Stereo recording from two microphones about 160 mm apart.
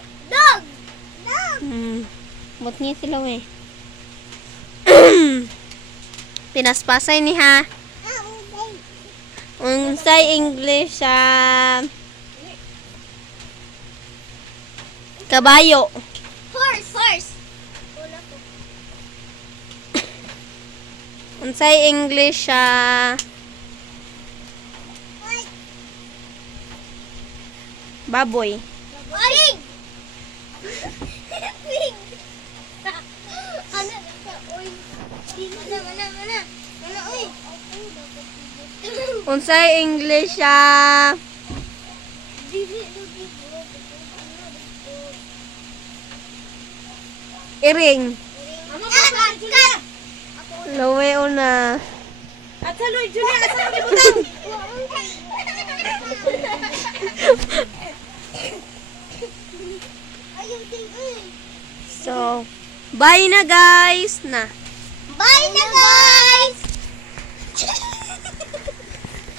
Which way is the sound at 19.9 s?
35° left (ahead or behind).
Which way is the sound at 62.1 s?
15° left (ahead or behind).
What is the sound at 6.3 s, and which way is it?
Speech, 20° left (ahead or behind).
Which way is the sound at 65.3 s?
15° left (ahead or behind).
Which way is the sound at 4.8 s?
35° left (ahead or behind).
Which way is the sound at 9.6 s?
30° left (ahead or behind).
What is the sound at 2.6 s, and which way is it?
Speech, 45° left (ahead or behind).